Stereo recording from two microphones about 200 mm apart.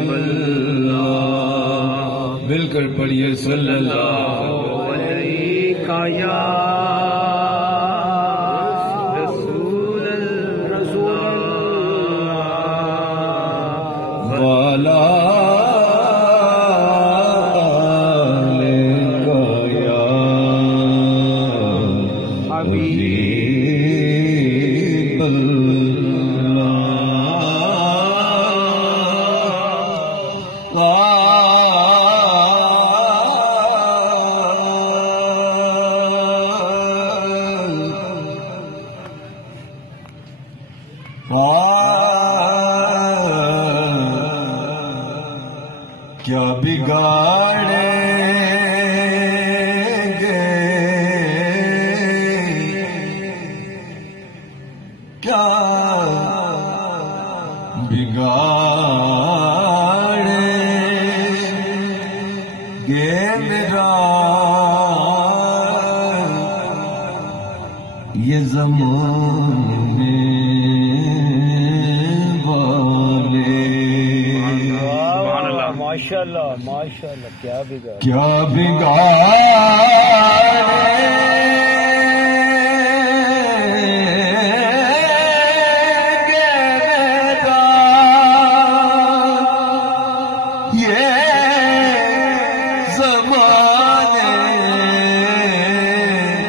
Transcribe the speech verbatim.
मिलकर पढ़िए सल्लल्लाहु अलैका या रसूल अल्लाह वाला क्या बिगाड़ेंगे क्या बिगाड़ेंगे मेरा ये ज़माने माशाअल्लाह माशाअल्लाह क्या बिगाड़ क्या बिगाड़ेंगे मेरा ये ज़माने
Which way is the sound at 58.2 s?
50° left (ahead or behind).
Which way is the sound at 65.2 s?
55° left (ahead or behind).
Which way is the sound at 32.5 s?
55° left (ahead or behind).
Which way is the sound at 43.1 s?
45° left (ahead or behind).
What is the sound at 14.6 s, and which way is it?
Music, 55° left (ahead or behind).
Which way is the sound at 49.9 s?
50° left (ahead or behind).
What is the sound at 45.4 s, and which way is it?
Music, 15° left (ahead or behind).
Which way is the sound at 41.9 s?
40° left (ahead or behind).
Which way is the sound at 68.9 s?
55° left (ahead or behind).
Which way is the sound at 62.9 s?
55° left (ahead or behind).